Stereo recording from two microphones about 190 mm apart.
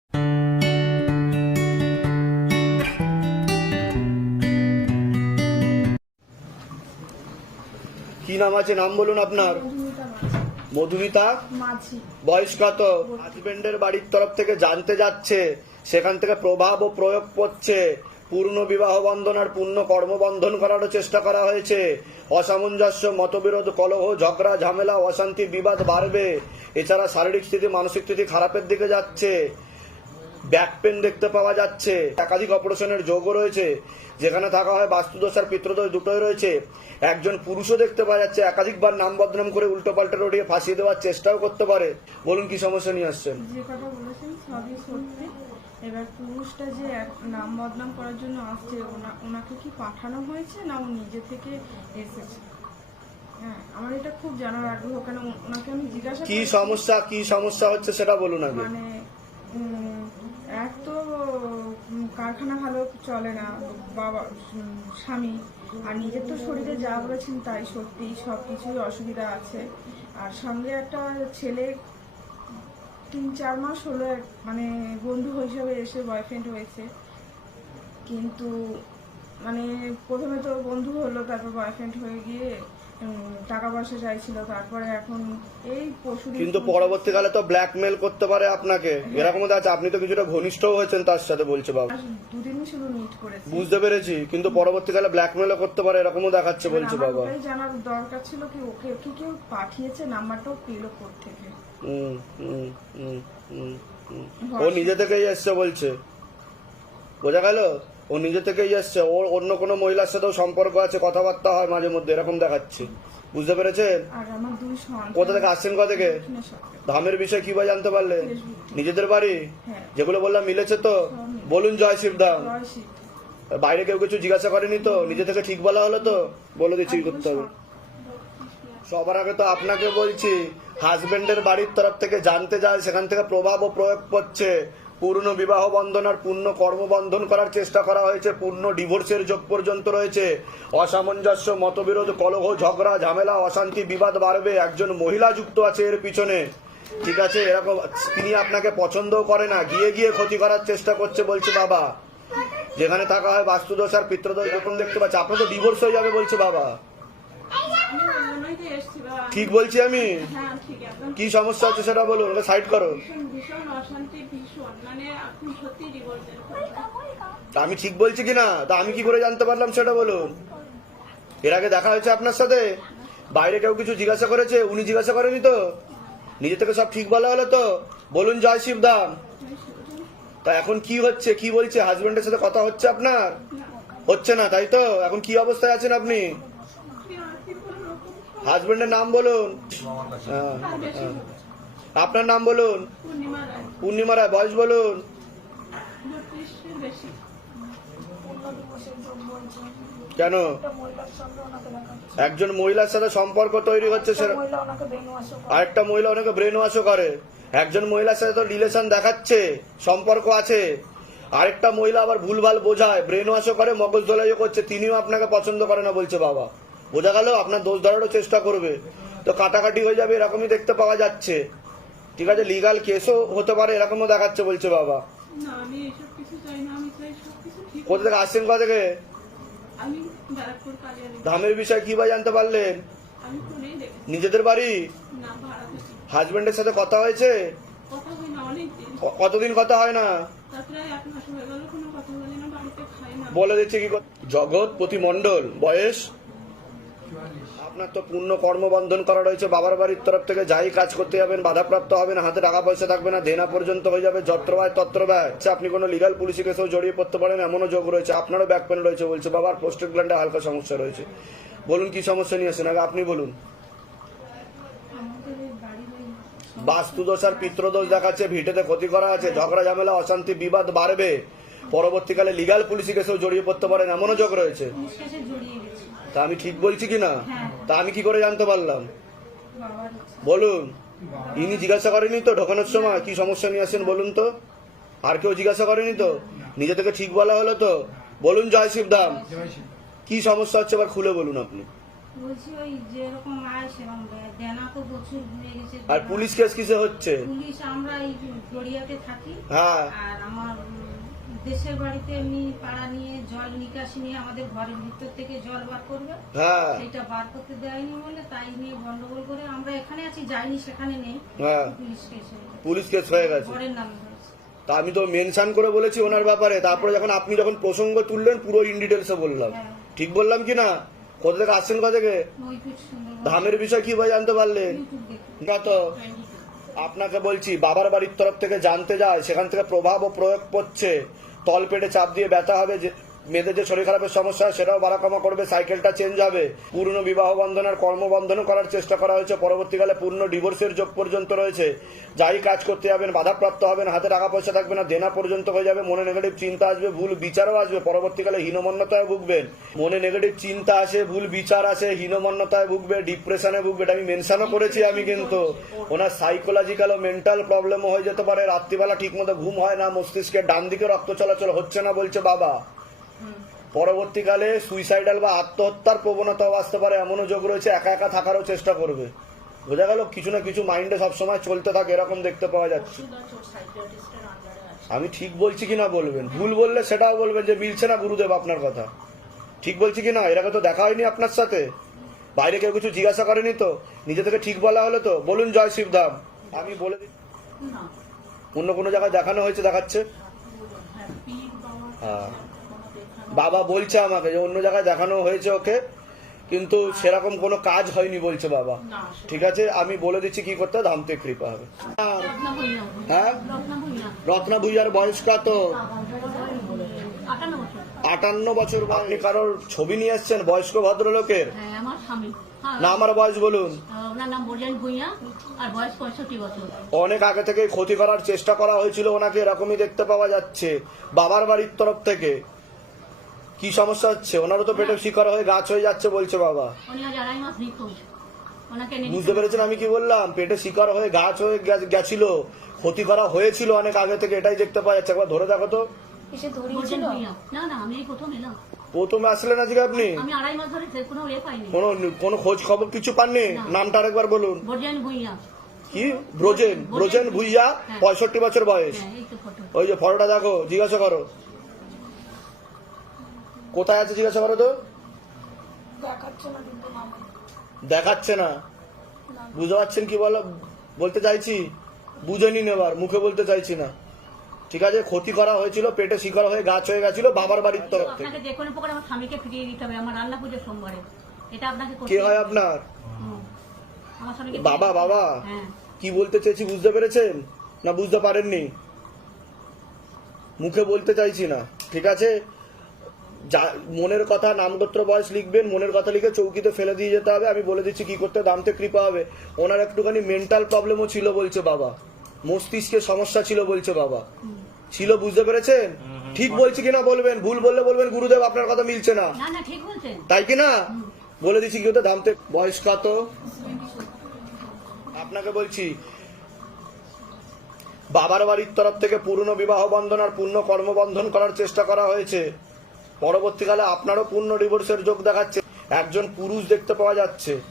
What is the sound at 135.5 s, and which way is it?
Speech, 40° right (ahead or behind).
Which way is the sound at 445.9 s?
40° left (ahead or behind).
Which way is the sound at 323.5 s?
40° right (ahead or behind).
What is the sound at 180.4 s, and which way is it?
A man's voice, 45° right (ahead or behind).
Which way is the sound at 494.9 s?
50° left (ahead or behind).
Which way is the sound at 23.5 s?
40° right (ahead or behind).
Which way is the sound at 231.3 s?
45° right (ahead or behind).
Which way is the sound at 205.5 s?
40° right (ahead or behind).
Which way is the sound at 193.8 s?
45° right (ahead or behind).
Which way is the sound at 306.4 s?
45° right (ahead or behind).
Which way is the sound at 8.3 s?
45° right (ahead or behind).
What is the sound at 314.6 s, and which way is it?
A man's voice, 45° right (ahead or behind).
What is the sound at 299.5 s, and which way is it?
A man's voice, 40° right (ahead or behind).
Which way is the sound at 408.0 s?
45° left (ahead or behind).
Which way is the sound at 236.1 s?
40° right (ahead or behind).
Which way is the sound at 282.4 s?
40° right (ahead or behind).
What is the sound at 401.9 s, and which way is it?
Speech, 50° left (ahead or behind).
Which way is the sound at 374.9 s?
45° right (ahead or behind).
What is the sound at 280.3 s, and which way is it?
A man's voice, 45° right (ahead or behind).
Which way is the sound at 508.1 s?
45° right (ahead or behind).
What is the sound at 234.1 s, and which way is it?
A man's voice, 40° right (ahead or behind).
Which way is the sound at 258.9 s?
40° right (ahead or behind).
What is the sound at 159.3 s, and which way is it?
Speech, 45° right (ahead or behind).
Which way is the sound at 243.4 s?
40° right (ahead or behind).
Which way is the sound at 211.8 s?
40° right (ahead or behind).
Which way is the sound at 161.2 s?
45° right (ahead or behind).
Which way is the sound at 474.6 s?
45° left (ahead or behind).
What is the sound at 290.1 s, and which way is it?
A man's voice, 40° right (ahead or behind).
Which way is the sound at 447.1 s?
40° left (ahead or behind).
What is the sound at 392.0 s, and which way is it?
Speech, 45° right (ahead or behind).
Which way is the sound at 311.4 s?
45° right (ahead or behind).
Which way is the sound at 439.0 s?
40° left (ahead or behind).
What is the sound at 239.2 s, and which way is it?
A man's voice, 45° right (ahead or behind).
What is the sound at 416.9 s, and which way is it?
A man's voice, 40° left (ahead or behind).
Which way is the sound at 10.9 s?
45° right (ahead or behind).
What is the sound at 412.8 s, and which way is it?
A man's voice, 40° left (ahead or behind).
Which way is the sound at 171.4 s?
45° right (ahead or behind).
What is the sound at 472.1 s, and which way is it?
Speech, 50° left (ahead or behind).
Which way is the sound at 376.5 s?
45° right (ahead or behind).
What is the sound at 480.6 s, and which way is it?
Speech, 45° left (ahead or behind).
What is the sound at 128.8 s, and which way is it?
Speech, 45° right (ahead or behind).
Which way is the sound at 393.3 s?
45° right (ahead or behind).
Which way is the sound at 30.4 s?
40° right (ahead or behind).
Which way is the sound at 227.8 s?
40° right (ahead or behind).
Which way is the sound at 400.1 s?
40° right (ahead or behind).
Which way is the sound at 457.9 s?
40° left (ahead or behind).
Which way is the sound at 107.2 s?
40° right (ahead or behind).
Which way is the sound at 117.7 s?
40° right (ahead or behind).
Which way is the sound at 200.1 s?
40° right (ahead or behind).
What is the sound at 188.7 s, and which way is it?
A man's voice, 45° right (ahead or behind).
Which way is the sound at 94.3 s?
40° right (ahead or behind).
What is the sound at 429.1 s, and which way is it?
A man's voice, 40° left (ahead or behind).